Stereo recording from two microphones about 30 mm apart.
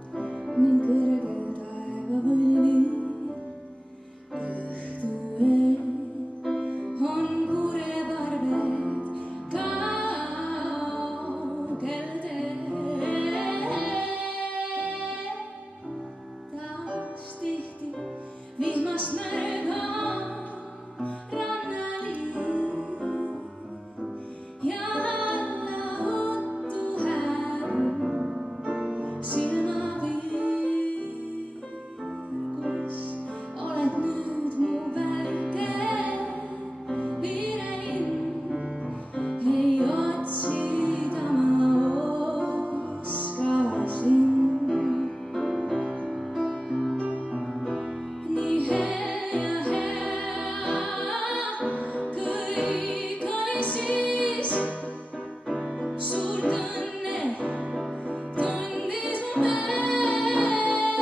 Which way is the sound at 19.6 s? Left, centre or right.
Left.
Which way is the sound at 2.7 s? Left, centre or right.
Right.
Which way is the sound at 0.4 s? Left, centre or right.
Centre.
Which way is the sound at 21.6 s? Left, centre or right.
Right.